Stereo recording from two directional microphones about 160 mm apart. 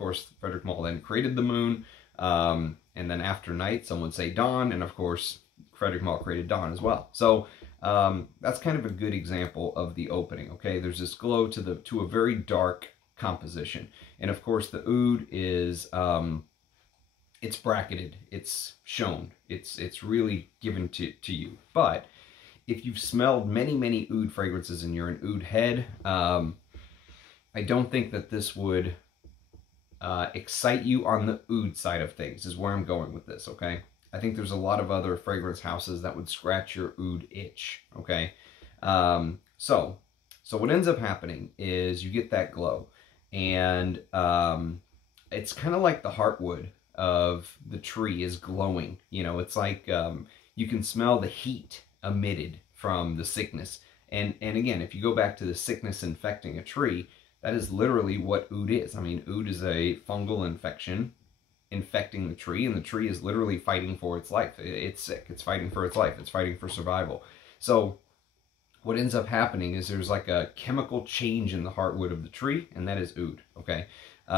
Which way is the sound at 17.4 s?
15° left (ahead or behind).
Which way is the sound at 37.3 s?
10° left (ahead or behind).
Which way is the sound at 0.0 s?
10° left (ahead or behind).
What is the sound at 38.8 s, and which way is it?
Speech, 15° left (ahead or behind).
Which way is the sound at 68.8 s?
10° left (ahead or behind).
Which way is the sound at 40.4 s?
10° left (ahead or behind).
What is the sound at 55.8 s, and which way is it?
Speech, 10° left (ahead or behind).